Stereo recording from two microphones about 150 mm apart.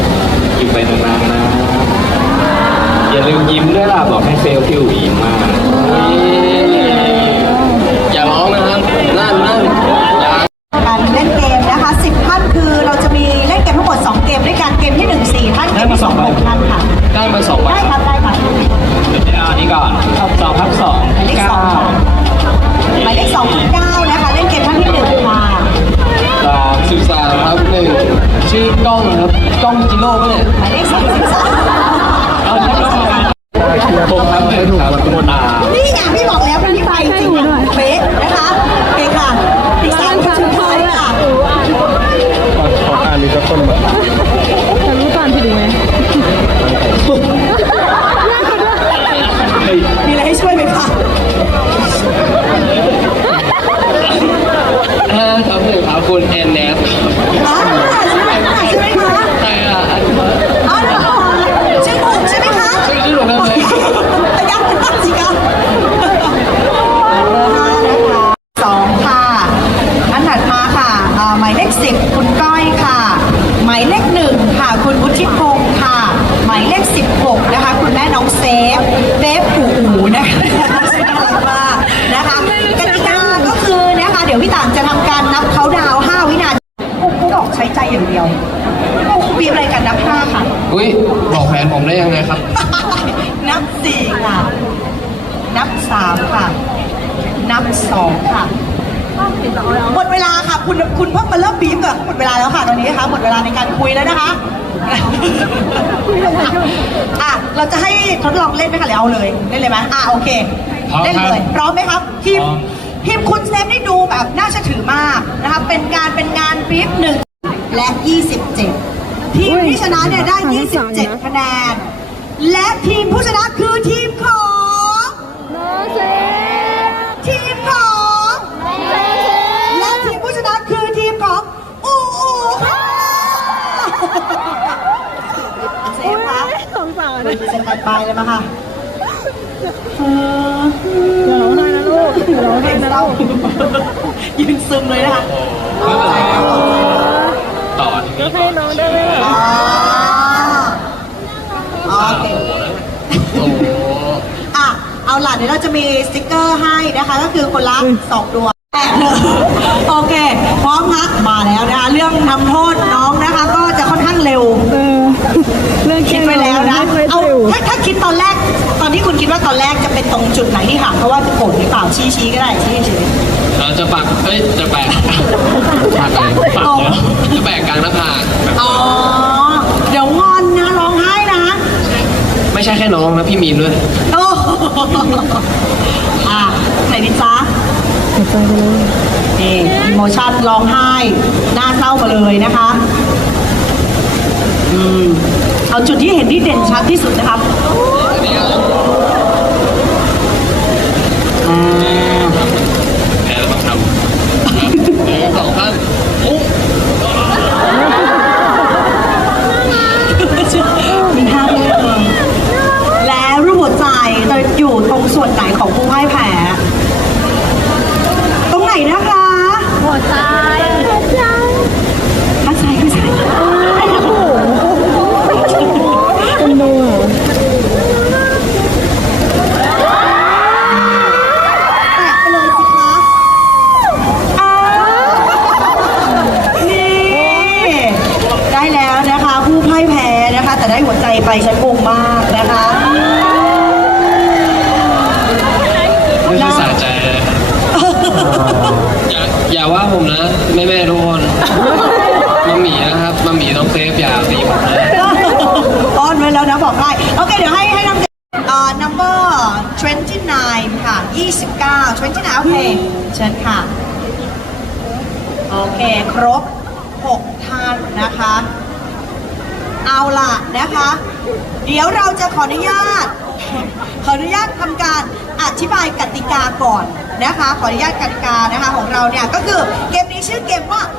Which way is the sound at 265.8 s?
Centre (ahead or behind).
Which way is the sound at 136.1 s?
20° right (ahead or behind).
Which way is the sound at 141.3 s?
25° right (ahead or behind).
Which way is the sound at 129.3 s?
25° right (ahead or behind).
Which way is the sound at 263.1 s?
Centre (ahead or behind).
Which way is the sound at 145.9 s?
Centre (ahead or behind).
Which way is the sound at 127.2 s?
5° left (ahead or behind).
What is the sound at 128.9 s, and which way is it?
Crowd, 20° right (ahead or behind).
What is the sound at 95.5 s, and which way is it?
A woman's voice, 5° left (ahead or behind).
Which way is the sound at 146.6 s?
20° right (ahead or behind).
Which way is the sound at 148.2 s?
20° right (ahead or behind).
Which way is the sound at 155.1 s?
5° left (ahead or behind).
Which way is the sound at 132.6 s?
25° right (ahead or behind).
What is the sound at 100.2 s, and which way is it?
A woman's voice, 5° left (ahead or behind).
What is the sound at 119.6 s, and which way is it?
A woman's voice, centre (ahead or behind).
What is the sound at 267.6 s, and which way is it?
Speech, centre (ahead or behind).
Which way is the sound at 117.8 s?
Centre (ahead or behind).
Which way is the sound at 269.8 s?
Centre (ahead or behind).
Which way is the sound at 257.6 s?
Centre (ahead or behind).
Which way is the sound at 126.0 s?
20° right (ahead or behind).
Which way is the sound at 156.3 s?
5° left (ahead or behind).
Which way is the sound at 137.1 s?
40° right (ahead or behind).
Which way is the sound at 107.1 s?
5° left (ahead or behind).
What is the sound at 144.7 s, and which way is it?
Speech, 5° left (ahead or behind).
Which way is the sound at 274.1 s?
Centre (ahead or behind).